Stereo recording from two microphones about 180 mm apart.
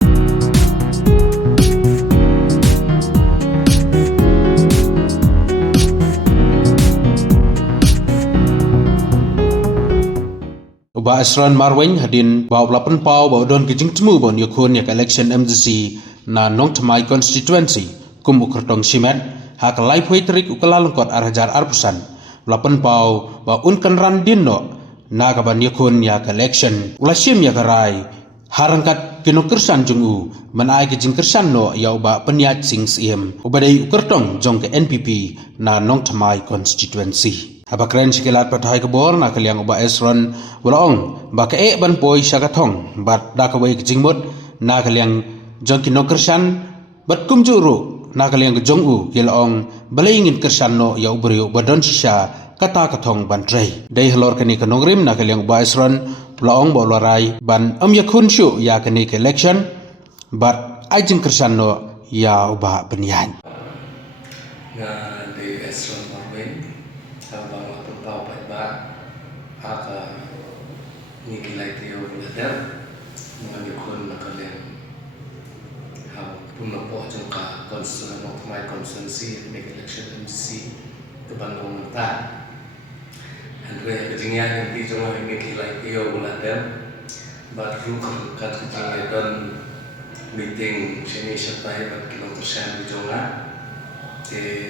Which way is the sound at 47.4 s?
25° right (ahead or behind).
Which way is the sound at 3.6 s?
Centre (ahead or behind).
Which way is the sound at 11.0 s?
25° right (ahead or behind).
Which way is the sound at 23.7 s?
30° right (ahead or behind).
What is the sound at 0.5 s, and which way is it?
Music, centre (ahead or behind).